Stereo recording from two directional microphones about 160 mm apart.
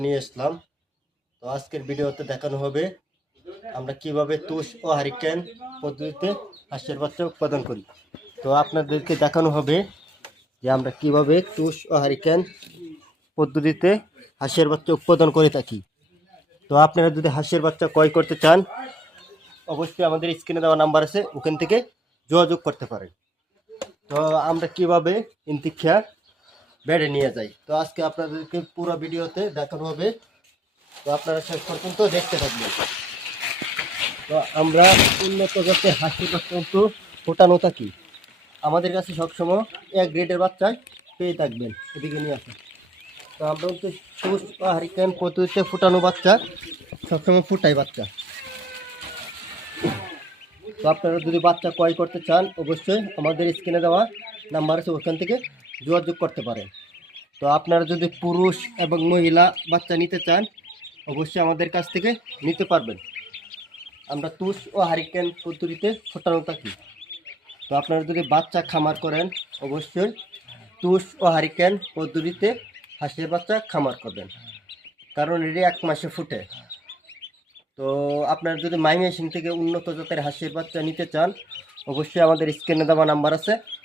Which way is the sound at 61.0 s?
50° right (ahead or behind).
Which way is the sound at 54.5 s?
20° right (ahead or behind).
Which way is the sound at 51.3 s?
35° right (ahead or behind).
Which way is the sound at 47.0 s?
90° right.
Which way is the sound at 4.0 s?
Centre (ahead or behind).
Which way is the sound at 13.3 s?
10° left (ahead or behind).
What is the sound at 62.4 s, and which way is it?
Speech, 40° right (ahead or behind).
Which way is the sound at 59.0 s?
70° right (ahead or behind).